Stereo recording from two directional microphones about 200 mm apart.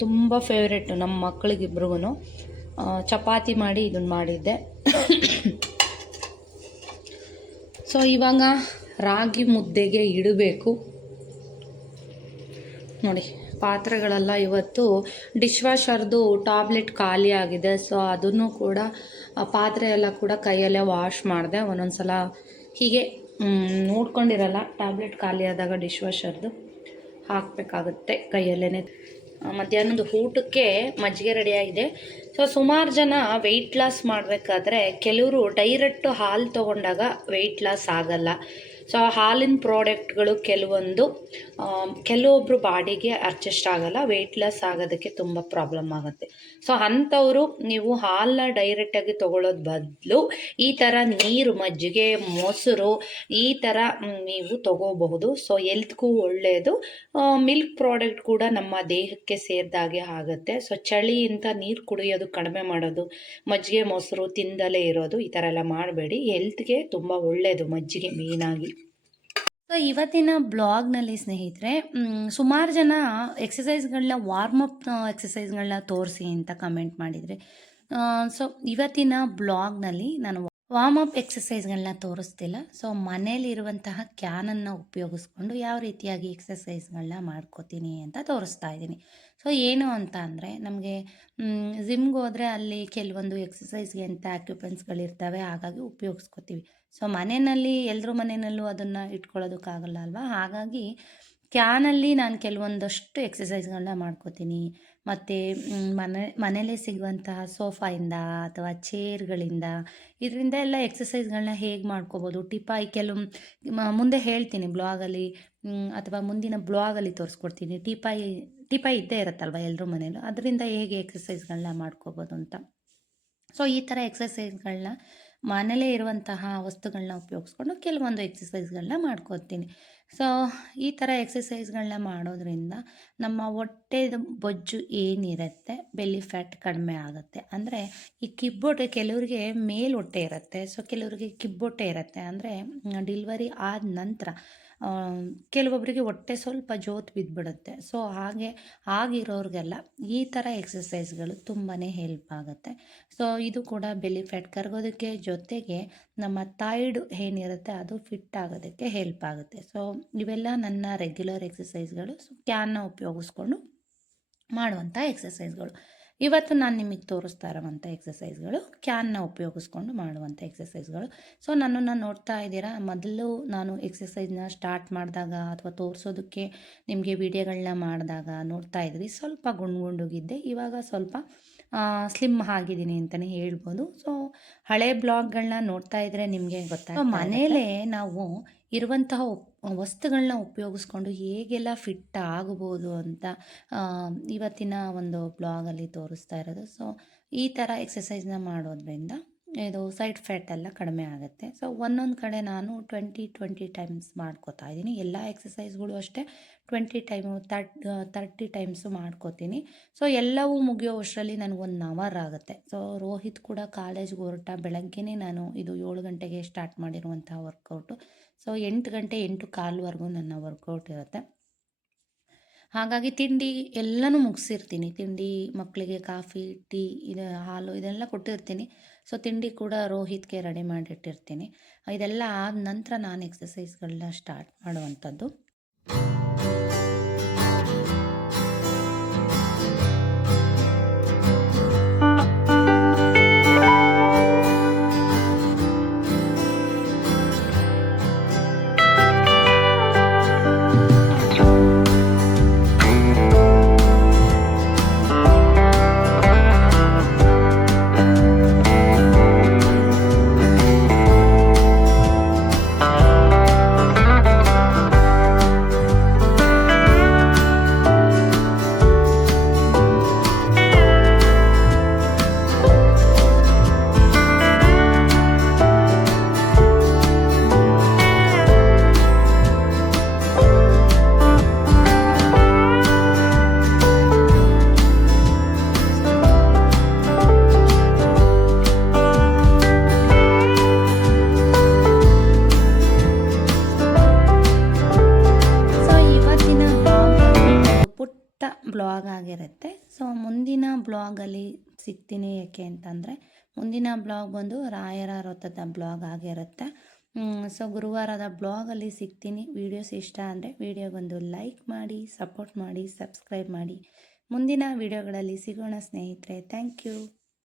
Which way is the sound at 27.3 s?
Centre (ahead or behind).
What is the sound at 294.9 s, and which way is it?
Music, centre (ahead or behind).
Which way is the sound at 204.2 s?
5° right (ahead or behind).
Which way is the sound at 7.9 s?
30° left (ahead or behind).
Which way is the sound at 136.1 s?
5° right (ahead or behind).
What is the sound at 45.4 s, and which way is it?
Speech, centre (ahead or behind).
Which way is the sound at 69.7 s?
10° right (ahead or behind).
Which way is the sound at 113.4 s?
15° right (ahead or behind).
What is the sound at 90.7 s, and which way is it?
A woman's voice, centre (ahead or behind).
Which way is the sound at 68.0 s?
Centre (ahead or behind).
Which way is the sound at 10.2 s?
Centre (ahead or behind).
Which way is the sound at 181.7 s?
10° right (ahead or behind).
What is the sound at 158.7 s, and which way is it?
A woman's voice, 5° right (ahead or behind).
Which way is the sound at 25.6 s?
Centre (ahead or behind).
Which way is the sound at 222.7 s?
5° right (ahead or behind).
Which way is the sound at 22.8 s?
10° left (ahead or behind).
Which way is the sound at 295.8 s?
15° right (ahead or behind).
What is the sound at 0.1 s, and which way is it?
A woman's voice, 10° left (ahead or behind).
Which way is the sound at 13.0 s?
20° left (ahead or behind).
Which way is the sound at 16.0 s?
25° left (ahead or behind).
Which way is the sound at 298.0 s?
10° right (ahead or behind).